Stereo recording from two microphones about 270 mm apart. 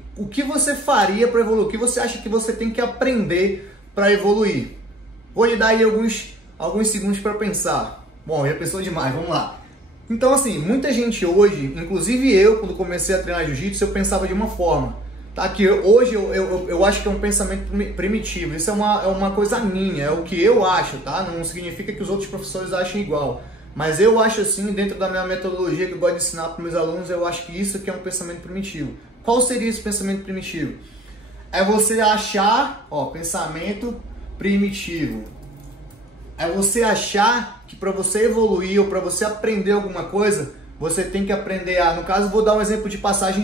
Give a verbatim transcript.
O que você faria para evoluir? O que você acha que você tem que aprender para evoluir? Vou lhe dar aí alguns, alguns segundos para pensar. Bom, já pensou demais, vamos lá. Então assim, muita gente hoje, inclusive eu, quando comecei a treinar jiu-jitsu, eu pensava de uma forma. Tá? Que hoje eu, eu, eu acho que é um pensamento primitivo. Isso é uma, é uma coisa minha, é o que eu acho, tá? Não significa que os outros professores achem igual. Mas eu acho assim, dentro da minha metodologia que eu gosto de ensinar para meus alunos, eu acho que isso aqui é um pensamento primitivo. Qual seria esse pensamento primitivo? É você achar, ó, pensamento primitivo. É você achar que para você evoluir ou para você aprender alguma coisa, você tem que aprender a, no caso, vou dar um exemplo de passagem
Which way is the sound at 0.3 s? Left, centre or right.
Centre.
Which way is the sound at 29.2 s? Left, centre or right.
Centre.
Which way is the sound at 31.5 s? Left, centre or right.
Centre.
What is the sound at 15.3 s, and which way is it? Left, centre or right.
Speech, centre.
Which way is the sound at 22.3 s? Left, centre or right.
Centre.